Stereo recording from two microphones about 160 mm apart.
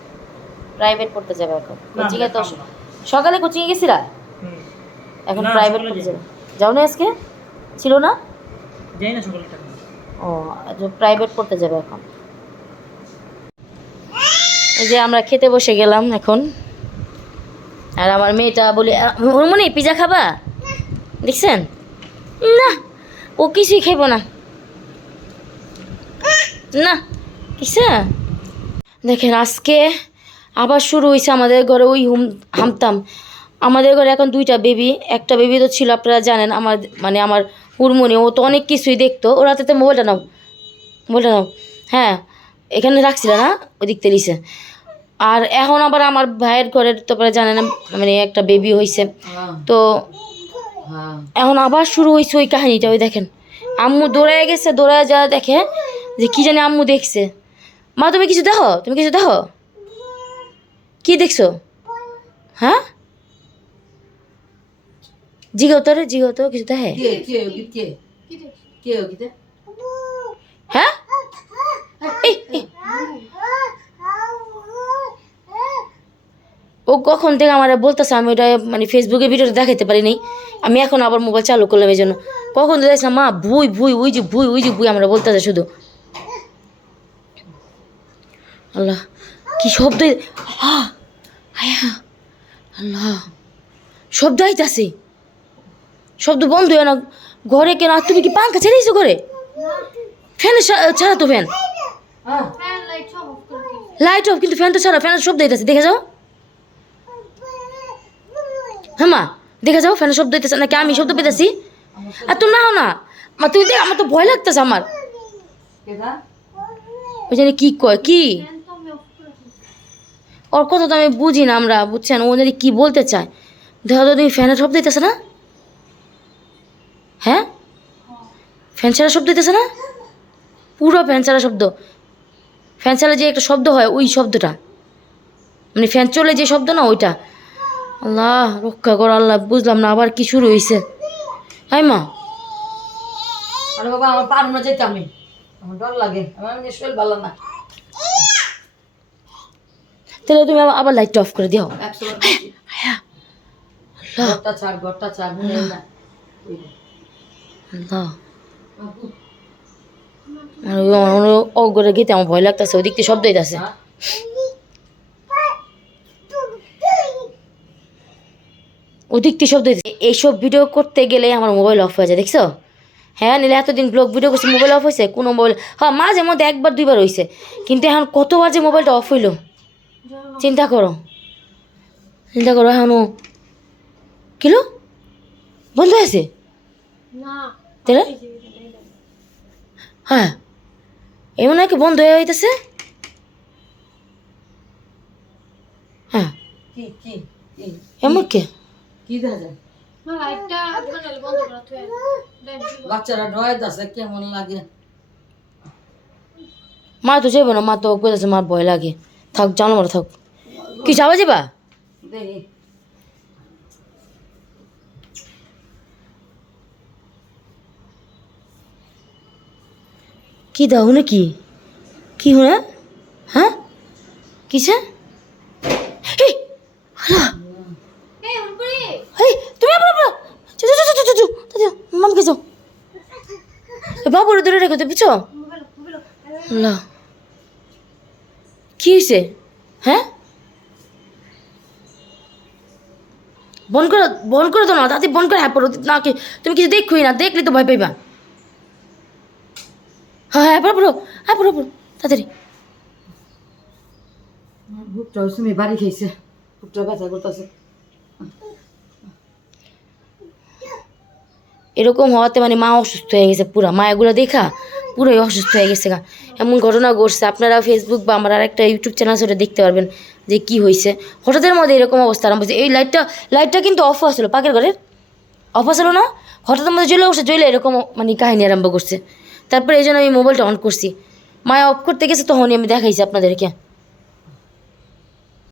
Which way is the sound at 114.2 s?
Centre (ahead or behind).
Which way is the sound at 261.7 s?
Centre (ahead or behind).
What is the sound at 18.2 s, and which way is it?
A woman's voice, 20° left (ahead or behind).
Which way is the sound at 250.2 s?
Centre (ahead or behind).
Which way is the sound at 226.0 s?
Centre (ahead or behind).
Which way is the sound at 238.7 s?
Centre (ahead or behind).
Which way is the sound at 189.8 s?
Centre (ahead or behind).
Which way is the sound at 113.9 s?
20° left (ahead or behind).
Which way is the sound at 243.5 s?
5° left (ahead or behind).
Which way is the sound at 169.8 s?
Centre (ahead or behind).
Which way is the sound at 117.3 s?
5° right (ahead or behind).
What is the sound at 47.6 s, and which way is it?
A child's voice, centre (ahead or behind).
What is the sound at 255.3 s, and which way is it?
A woman's voice, 10° right (ahead or behind).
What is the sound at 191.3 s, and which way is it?
A woman's voice, 5° right (ahead or behind).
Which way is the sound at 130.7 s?
5° right (ahead or behind).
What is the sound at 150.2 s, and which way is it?
A woman's voice, 30° right (ahead or behind).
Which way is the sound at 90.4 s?
35° right (ahead or behind).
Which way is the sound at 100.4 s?
Centre (ahead or behind).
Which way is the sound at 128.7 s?
5° right (ahead or behind).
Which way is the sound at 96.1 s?
Centre (ahead or behind).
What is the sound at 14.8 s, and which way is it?
Speech, centre (ahead or behind).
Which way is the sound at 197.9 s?
5° left (ahead or behind).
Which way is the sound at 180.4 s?
Centre (ahead or behind).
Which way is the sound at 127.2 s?
Centre (ahead or behind).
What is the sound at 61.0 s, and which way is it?
A child's voice, 5° right (ahead or behind).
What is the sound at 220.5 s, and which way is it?
A woman's voice, 5° right (ahead or behind).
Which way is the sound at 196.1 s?
5° right (ahead or behind).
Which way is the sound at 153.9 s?
5° right (ahead or behind).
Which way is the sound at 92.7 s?
5° right (ahead or behind).